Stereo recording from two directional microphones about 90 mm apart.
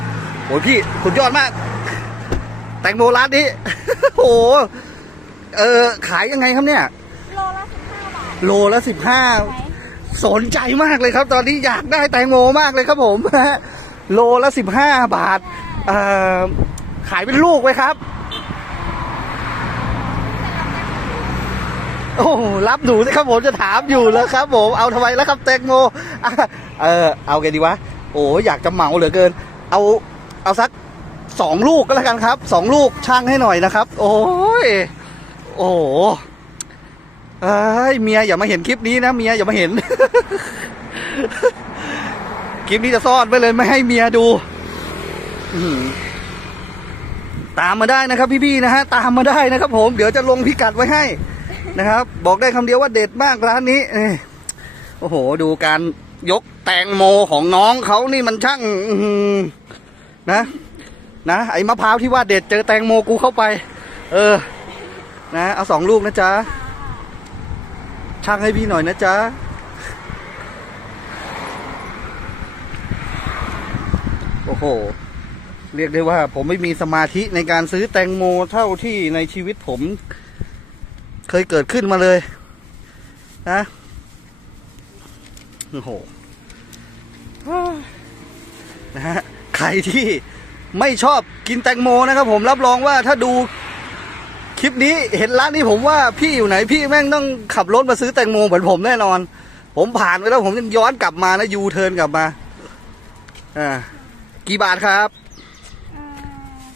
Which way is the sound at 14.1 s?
30° right (ahead or behind).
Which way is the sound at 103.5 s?
10° left (ahead or behind).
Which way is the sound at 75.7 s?
15° left (ahead or behind).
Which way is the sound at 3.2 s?
15° right (ahead or behind).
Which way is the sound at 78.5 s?
35° left (ahead or behind).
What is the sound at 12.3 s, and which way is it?
Speech, 45° right (ahead or behind).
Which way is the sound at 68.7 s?
10° right (ahead or behind).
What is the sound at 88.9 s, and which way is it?
Speech, centre (ahead or behind).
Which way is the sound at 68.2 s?
15° left (ahead or behind).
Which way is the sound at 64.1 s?
15° left (ahead or behind).